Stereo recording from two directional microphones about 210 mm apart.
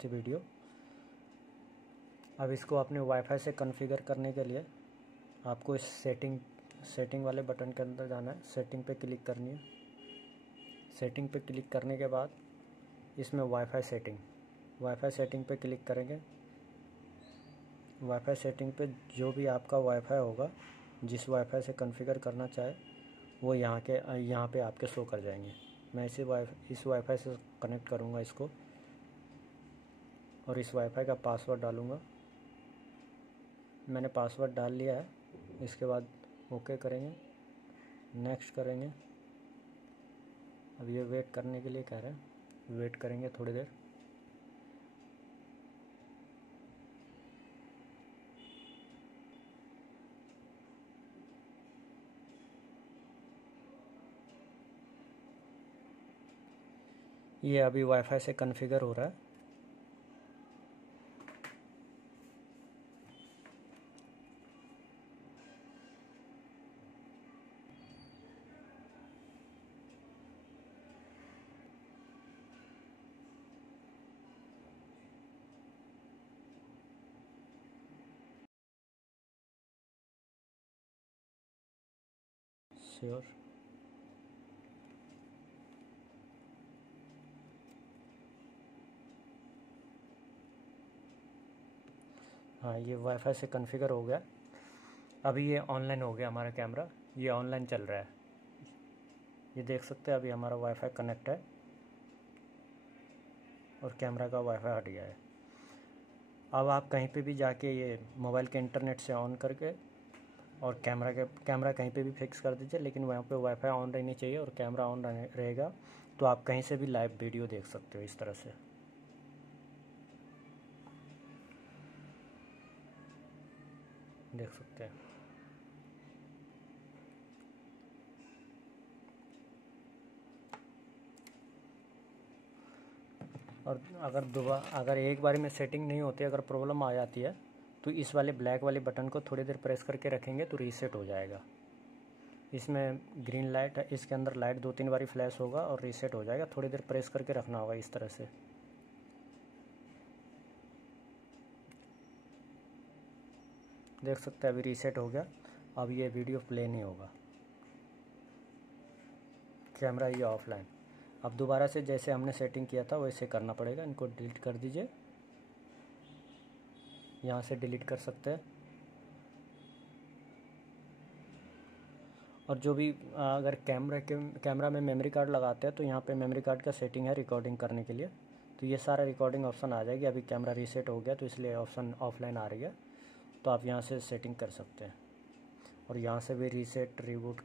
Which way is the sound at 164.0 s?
25° right (ahead or behind).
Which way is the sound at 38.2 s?
25° right (ahead or behind).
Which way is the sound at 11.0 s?
25° right (ahead or behind).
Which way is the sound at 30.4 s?
20° right (ahead or behind).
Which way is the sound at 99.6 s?
15° right (ahead or behind).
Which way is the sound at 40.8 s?
20° right (ahead or behind).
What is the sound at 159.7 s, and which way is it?
Speech, 15° right (ahead or behind).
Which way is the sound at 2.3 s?
15° right (ahead or behind).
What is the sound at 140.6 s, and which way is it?
Speech, 15° right (ahead or behind).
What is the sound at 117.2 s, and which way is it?
Speech, 20° right (ahead or behind).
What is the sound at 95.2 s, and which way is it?
Speech, 15° right (ahead or behind).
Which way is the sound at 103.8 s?
15° right (ahead or behind).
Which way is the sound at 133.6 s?
15° right (ahead or behind).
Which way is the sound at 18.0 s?
20° right (ahead or behind).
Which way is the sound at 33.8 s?
20° right (ahead or behind).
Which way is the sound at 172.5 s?
25° right (ahead or behind).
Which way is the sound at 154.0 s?
15° right (ahead or behind).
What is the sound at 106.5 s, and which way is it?
Speech, 15° right (ahead or behind).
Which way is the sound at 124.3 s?
10° right (ahead or behind).